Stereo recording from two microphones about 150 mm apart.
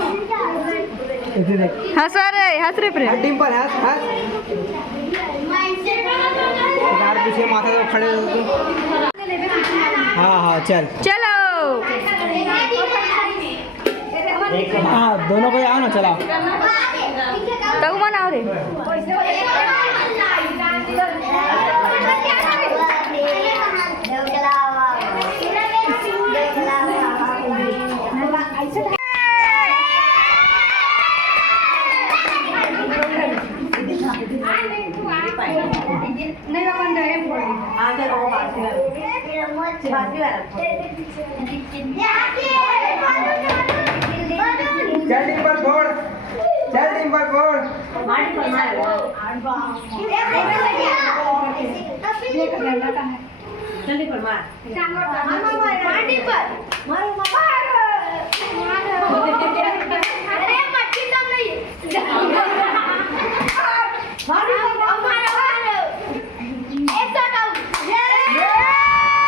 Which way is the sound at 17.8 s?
5° right (ahead or behind).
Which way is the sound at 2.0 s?
5° right (ahead or behind).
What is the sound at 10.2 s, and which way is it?
A man's voice, 55° left (ahead or behind).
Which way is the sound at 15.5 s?
50° left (ahead or behind).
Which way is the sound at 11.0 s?
5° right (ahead or behind).